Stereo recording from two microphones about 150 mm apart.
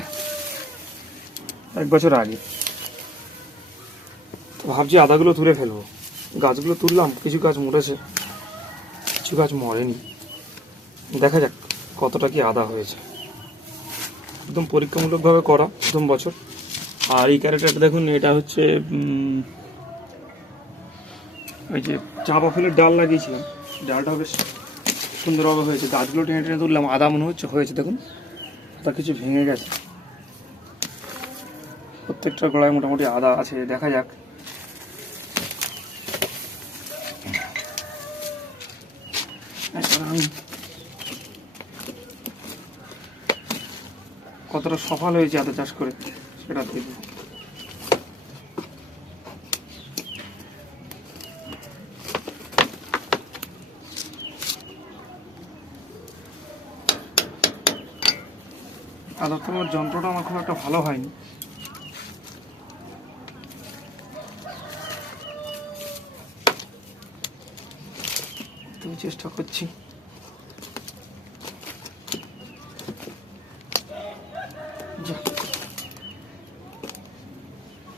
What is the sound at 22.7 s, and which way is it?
Speech, 60° left (ahead or behind).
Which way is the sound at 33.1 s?
20° right (ahead or behind).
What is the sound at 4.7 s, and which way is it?
Speech, 40° right (ahead or behind).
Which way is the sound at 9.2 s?
35° right (ahead or behind).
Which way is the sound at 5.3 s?
20° right (ahead or behind).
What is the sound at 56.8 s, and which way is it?
Hammer, 35° left (ahead or behind).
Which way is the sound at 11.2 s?
30° right (ahead or behind).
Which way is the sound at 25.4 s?
35° left (ahead or behind).